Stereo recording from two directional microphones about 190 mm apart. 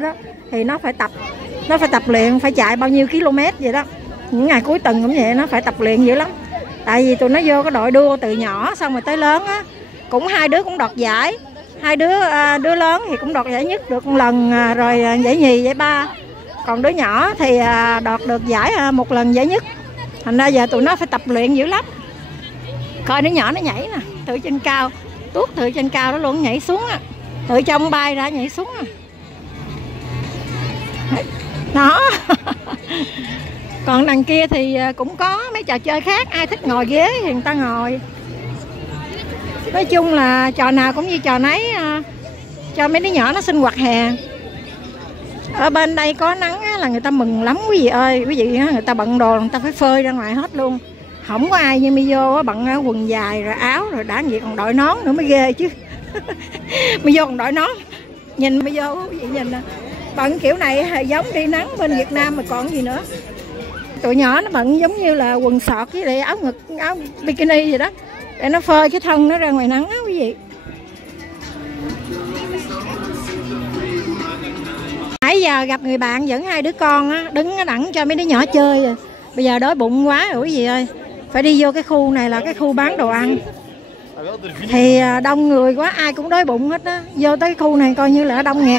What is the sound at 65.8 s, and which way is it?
Speech, 15° right (ahead or behind).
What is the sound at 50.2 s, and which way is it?
A woman's voice, 15° right (ahead or behind).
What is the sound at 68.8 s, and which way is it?
A woman's voice, 25° right (ahead or behind).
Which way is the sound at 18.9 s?
Centre (ahead or behind).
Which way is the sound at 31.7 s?
10° right (ahead or behind).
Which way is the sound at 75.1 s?
5° right (ahead or behind).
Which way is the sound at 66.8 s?
10° right (ahead or behind).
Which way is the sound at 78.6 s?
25° right (ahead or behind).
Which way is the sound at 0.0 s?
15° right (ahead or behind).